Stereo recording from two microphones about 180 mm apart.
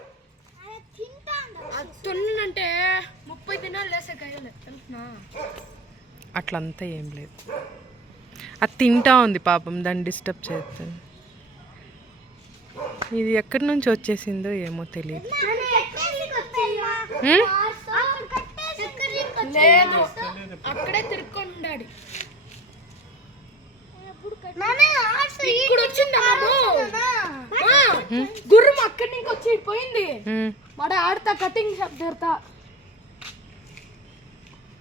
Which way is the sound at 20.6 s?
85° left.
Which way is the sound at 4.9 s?
70° left (ahead or behind).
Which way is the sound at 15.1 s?
55° right (ahead or behind).